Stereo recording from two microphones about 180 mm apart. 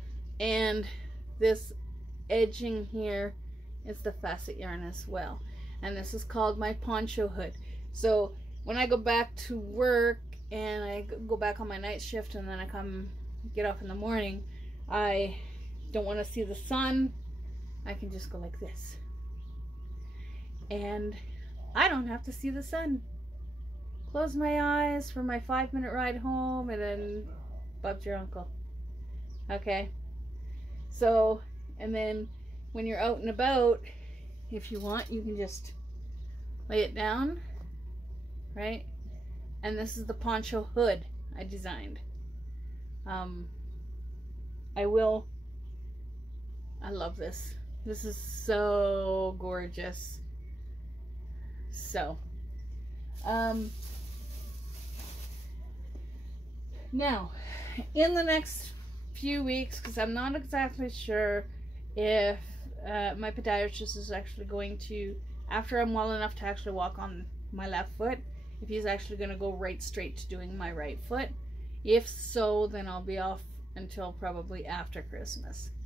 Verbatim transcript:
and this edging here is the facet yarn as well. And this is called my poncho hood. So when I go back to work and I go back on my night shift and then I come get off in the morning, I don't want to see the sun, I can just go like this. And I don't have to see the sun. Close my eyes for my five minute ride home and then Bob's your uncle. Okay? So, and then when you're out and about, if you want, you can just lay it down, right? And this is the poncho hood I designed. Um, I will, I love this. This is so gorgeous. So, um, now, in the next few weeks, because I'm not exactly sure if uh, my podiatrist is actually going to, after I'm well enough to actually walk on my left foot, if he's actually going to go right straight to doing my right foot. If so, then I'll be off until probably after Christmas.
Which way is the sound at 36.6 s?
5° left (ahead or behind).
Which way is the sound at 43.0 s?
5° left (ahead or behind).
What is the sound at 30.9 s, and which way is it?
Speech, 5° left (ahead or behind).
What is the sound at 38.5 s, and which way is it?
A woman's voice, centre (ahead or behind).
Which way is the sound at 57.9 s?
15° left (ahead or behind).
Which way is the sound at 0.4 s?
5° left (ahead or behind).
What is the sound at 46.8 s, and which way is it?
A woman's voice, 5° left (ahead or behind).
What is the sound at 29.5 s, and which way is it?
Speech, centre (ahead or behind).